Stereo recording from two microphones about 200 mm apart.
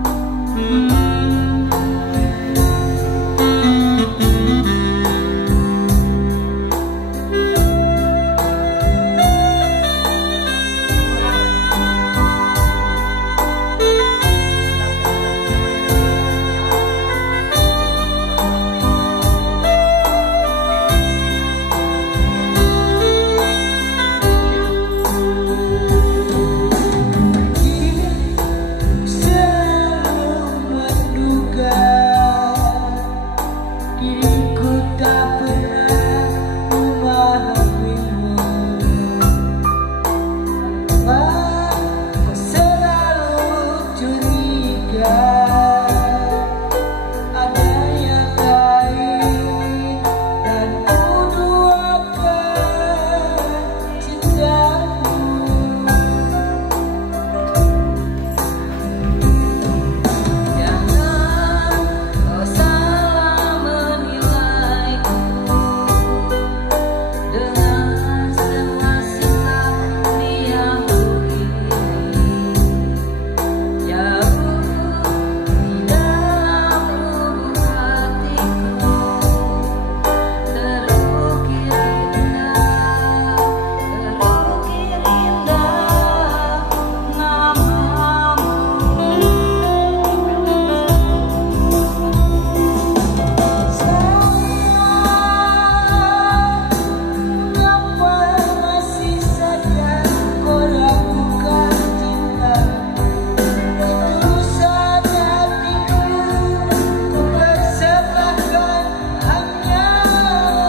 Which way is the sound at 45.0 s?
55° left (ahead or behind).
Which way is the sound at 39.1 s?
55° left (ahead or behind).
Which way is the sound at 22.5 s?
55° left (ahead or behind).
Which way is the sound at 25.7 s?
55° left (ahead or behind).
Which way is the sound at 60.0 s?
55° left (ahead or behind).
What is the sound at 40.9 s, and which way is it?
Music, 55° left (ahead or behind).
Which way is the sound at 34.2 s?
55° left (ahead or behind).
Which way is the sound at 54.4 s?
55° left (ahead or behind).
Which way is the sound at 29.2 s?
55° left (ahead or behind).